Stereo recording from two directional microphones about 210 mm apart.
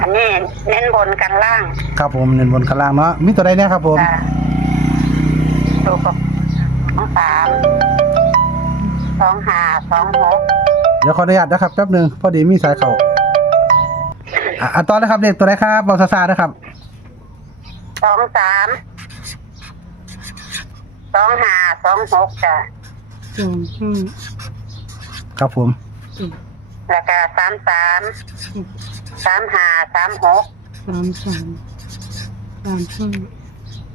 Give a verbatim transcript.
อันนี้เน้นบนกันล่างครับผมเน้นบนกันล่างเนาะมีตัวใดเนี่ยครับผมตัวกับสองสามสองห้าสองหกเดี๋ยวขออนุญาตนะครับแป๊บหนึ่งพอดีมีสายเขาอ่ะตอนนะครับเด็กตัวไหนครับบอลซาซานะครับสองสามสองห้าสองหกจ้ะครับผมแล้วก็สามสามสามห้าสามหกสามสามสามห้า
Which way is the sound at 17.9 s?
40° right (ahead or behind).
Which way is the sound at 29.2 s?
35° right (ahead or behind).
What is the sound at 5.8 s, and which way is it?
Speech, 40° right (ahead or behind).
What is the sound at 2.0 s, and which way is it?
Speech, 10° right (ahead or behind).